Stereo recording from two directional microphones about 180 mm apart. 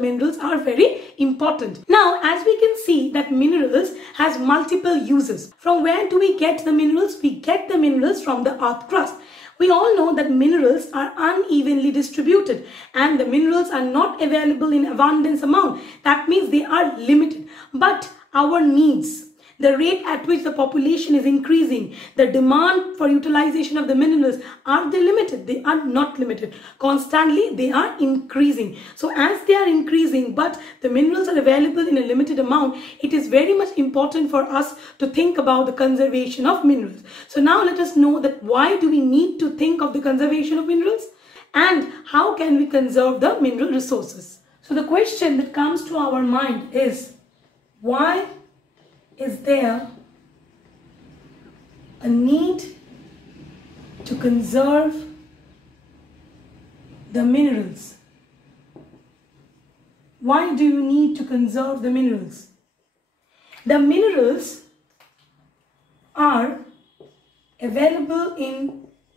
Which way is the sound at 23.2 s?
Centre (ahead or behind).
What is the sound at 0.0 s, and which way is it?
A woman's voice, centre (ahead or behind).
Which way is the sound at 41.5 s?
Centre (ahead or behind).